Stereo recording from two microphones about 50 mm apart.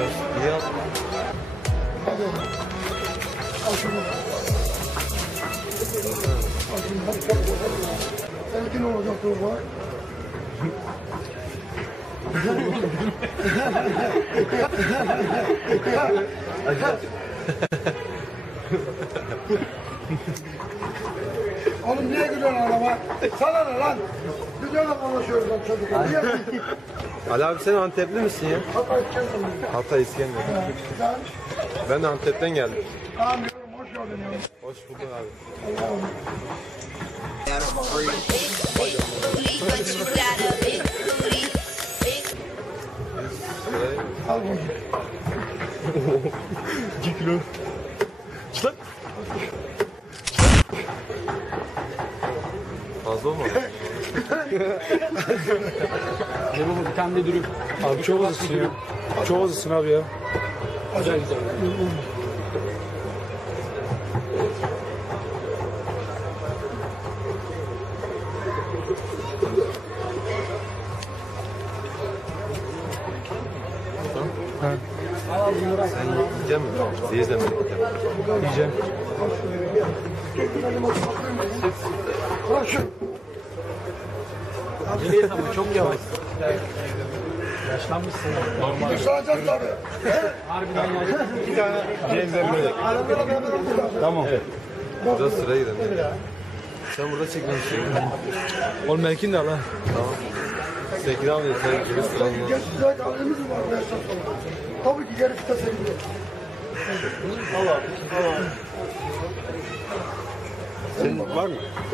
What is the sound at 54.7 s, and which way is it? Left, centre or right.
Speech, centre.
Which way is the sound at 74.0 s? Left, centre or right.
Centre.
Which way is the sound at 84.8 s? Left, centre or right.
Centre.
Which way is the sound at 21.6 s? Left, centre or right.
Centre.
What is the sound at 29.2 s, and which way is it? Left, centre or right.
A man's voice, centre.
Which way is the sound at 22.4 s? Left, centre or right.
Centre.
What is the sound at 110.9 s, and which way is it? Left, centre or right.
A man's voice, centre.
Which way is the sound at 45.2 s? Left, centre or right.
Centre.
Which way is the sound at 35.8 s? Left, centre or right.
Centre.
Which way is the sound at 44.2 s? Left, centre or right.
Centre.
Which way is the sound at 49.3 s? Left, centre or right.
Centre.